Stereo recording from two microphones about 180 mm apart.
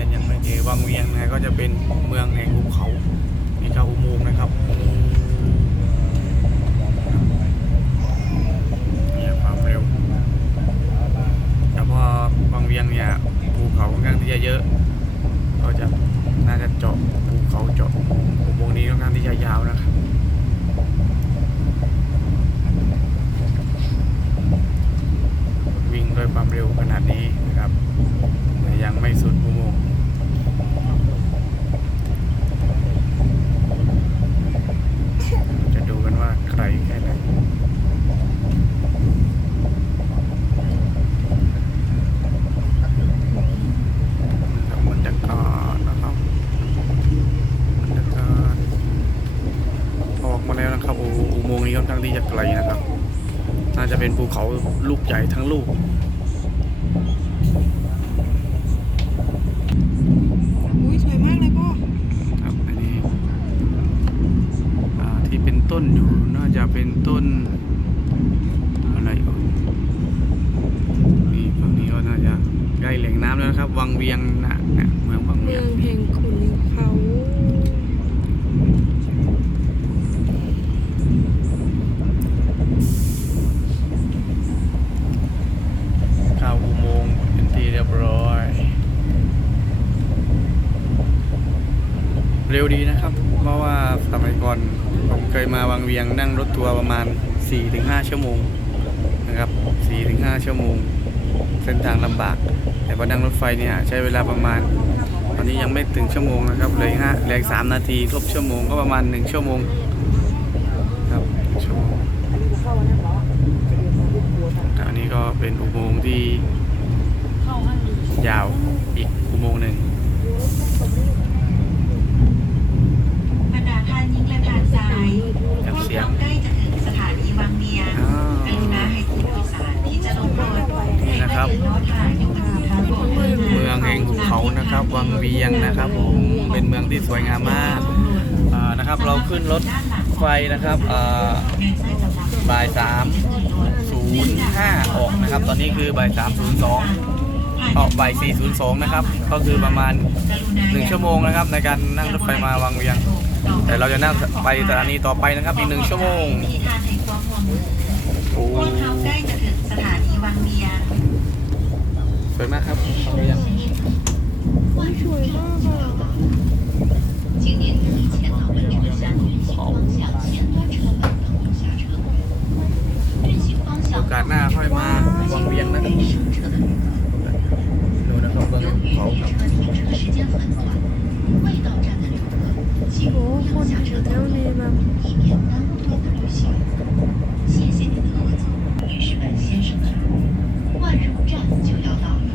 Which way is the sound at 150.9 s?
10° right (ahead or behind).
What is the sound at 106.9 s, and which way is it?
Speech, centre (ahead or behind).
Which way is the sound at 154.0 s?
10° right (ahead or behind).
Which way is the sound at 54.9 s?
5° right (ahead or behind).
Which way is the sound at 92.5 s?
Centre (ahead or behind).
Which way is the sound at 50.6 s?
5° right (ahead or behind).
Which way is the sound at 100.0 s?
Centre (ahead or behind).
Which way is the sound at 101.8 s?
Centre (ahead or behind).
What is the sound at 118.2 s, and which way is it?
Speech, centre (ahead or behind).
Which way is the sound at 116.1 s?
5° right (ahead or behind).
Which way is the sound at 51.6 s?
5° right (ahead or behind).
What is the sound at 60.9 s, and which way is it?
Vehicle, 55° left (ahead or behind).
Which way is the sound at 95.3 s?
5° right (ahead or behind).